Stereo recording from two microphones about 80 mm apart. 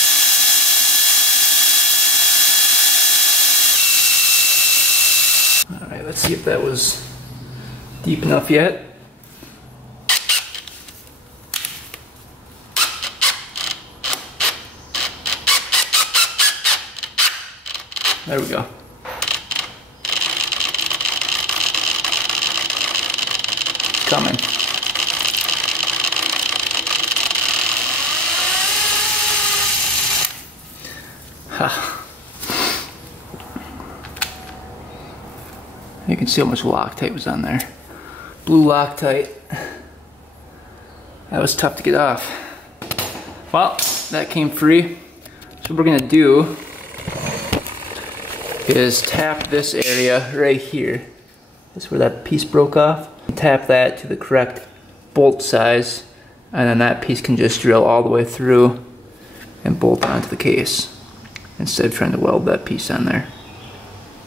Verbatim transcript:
All right, let's see if that was deep enough yet. There we go. It's coming. Ha. You can see how much Loctite was on there. Blue Loctite. That was tough to get off. Well, that came free. So what we're gonna do is tap this area right here. That's where that piece broke off. Tap that to the correct bolt size, and then that piece can just drill all the way through and bolt onto the case instead of trying to weld that piece on there.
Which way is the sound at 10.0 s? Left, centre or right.
Centre.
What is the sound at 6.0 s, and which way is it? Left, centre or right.
Speech, left.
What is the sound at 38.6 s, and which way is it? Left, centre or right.
Speech, left.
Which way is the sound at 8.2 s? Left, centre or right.
Left.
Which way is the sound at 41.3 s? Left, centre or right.
Left.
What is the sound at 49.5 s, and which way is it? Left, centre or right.
Speech, centre.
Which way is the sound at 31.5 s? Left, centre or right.
Centre.